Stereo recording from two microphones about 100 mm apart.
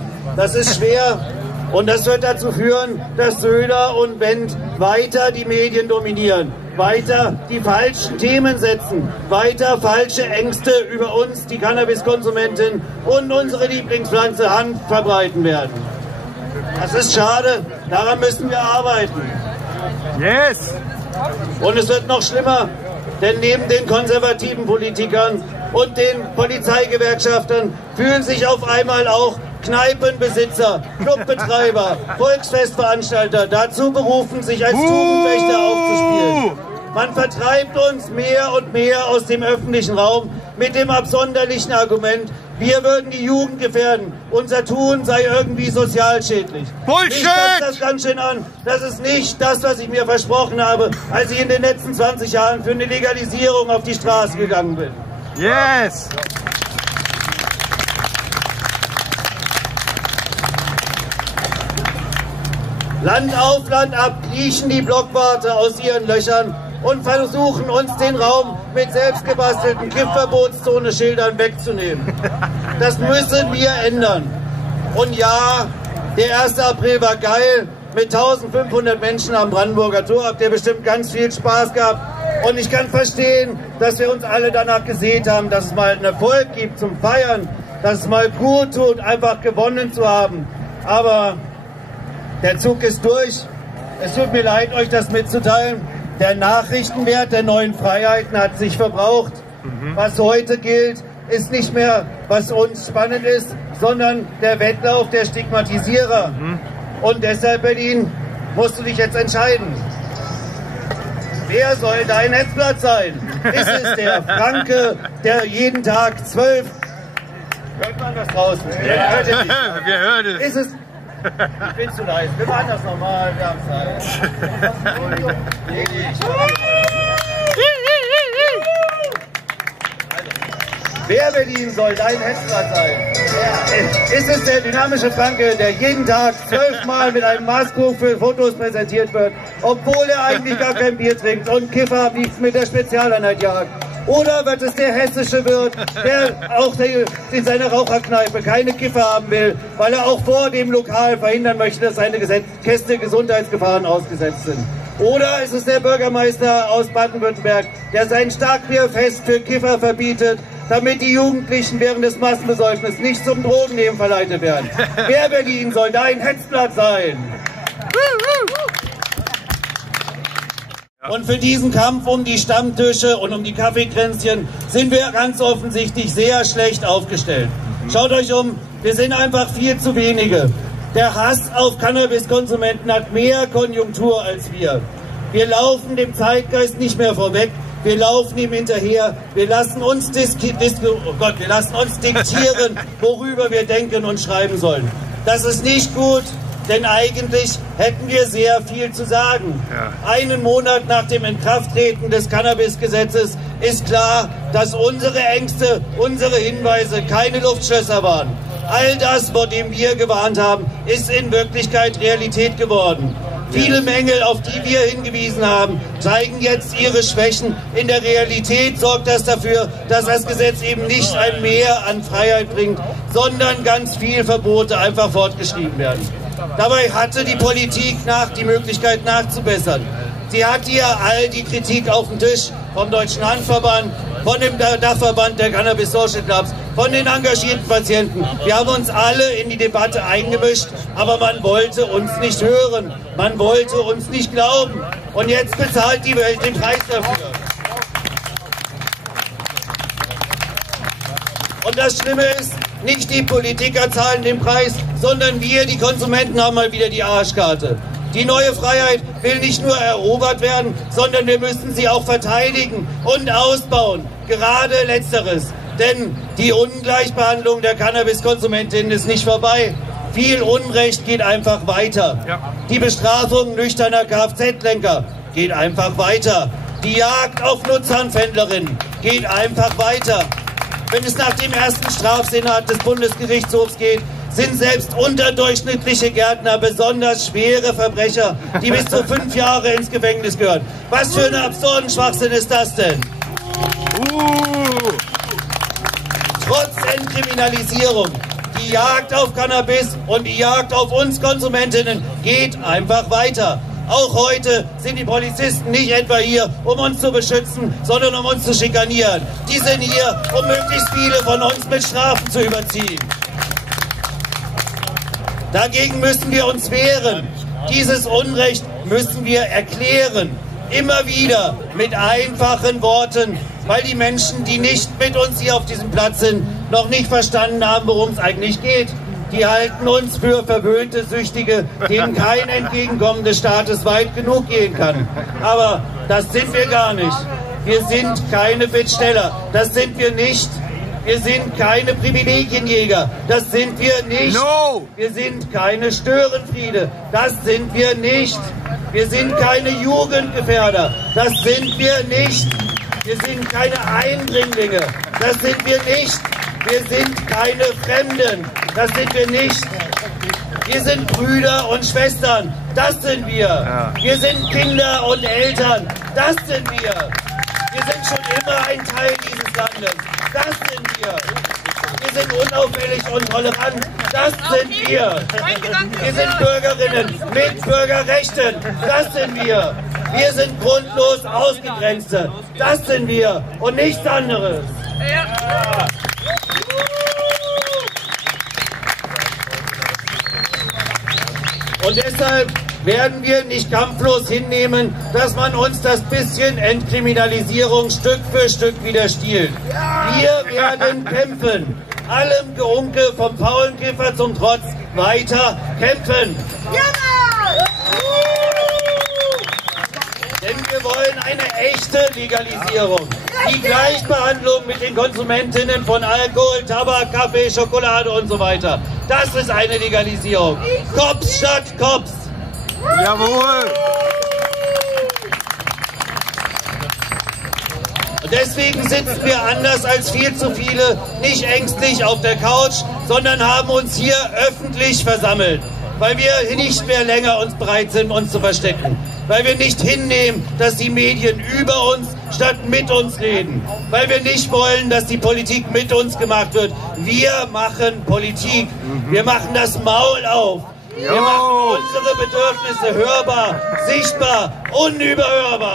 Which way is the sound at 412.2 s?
15° left (ahead or behind).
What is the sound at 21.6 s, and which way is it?
A man's voice, 5° right (ahead or behind).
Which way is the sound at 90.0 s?
25° left (ahead or behind).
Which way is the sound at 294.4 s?
15° right (ahead or behind).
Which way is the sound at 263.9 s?
Centre (ahead or behind).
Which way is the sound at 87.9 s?
15° left (ahead or behind).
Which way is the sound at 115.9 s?
Centre (ahead or behind).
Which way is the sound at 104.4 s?
15° left (ahead or behind).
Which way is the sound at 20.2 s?
15° right (ahead or behind).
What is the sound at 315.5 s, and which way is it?
A man's voice, 5° left (ahead or behind).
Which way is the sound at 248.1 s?
30° right (ahead or behind).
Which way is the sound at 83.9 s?
15° left (ahead or behind).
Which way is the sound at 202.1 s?
5° right (ahead or behind).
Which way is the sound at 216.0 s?
Centre (ahead or behind).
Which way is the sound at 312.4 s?
30° right (ahead or behind).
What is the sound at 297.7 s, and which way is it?
A man's voice, centre (ahead or behind).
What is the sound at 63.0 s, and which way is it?
A man's voice, 10° right (ahead or behind).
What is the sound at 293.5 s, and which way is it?
Music, 20° right (ahead or behind).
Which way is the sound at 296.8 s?
25° right (ahead or behind).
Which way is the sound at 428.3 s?
Centre (ahead or behind).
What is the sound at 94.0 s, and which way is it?
Speech, 15° left (ahead or behind).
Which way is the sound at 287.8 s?
10° left (ahead or behind).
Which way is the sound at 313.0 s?
20° right (ahead or behind).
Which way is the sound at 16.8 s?
5° right (ahead or behind).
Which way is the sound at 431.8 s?
Centre (ahead or behind).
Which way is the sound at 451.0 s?
10° right (ahead or behind).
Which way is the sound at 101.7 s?
15° left (ahead or behind).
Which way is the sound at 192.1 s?
5° right (ahead or behind).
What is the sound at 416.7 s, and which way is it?
A man's voice, 15° right (ahead or behind).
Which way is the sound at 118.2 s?
10° left (ahead or behind).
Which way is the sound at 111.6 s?
10° left (ahead or behind).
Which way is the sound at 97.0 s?
55° left (ahead or behind).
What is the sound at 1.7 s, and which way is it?
A man's voice, 10° right (ahead or behind).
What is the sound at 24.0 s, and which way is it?
A man's voice, 10° right (ahead or behind).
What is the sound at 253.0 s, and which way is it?
Speech, centre (ahead or behind).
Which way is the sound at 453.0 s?
Centre (ahead or behind).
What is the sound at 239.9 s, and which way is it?
Speech, centre (ahead or behind).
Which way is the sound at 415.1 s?
10° left (ahead or behind).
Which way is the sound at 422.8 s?
20° right (ahead or behind).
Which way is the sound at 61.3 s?
15° right (ahead or behind).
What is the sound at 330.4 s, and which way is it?
A man's voice, 10° left (ahead or behind).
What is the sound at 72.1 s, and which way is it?
A man's voice, 5° right (ahead or behind).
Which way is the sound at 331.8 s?
10° right (ahead or behind).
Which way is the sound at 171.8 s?
5° right (ahead or behind).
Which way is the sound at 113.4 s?
15° right (ahead or behind).